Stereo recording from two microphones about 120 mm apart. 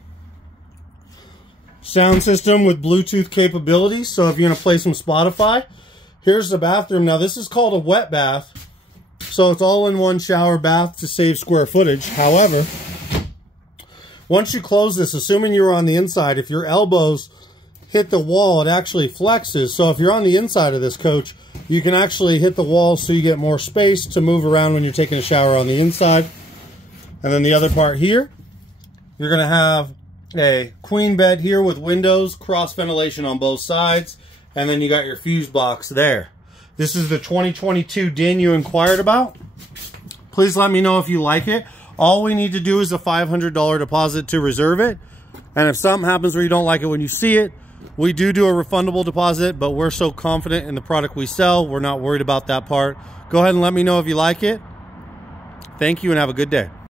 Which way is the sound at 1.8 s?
55° left (ahead or behind).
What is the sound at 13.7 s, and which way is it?
Speech, 40° left (ahead or behind).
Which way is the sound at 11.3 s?
75° left (ahead or behind).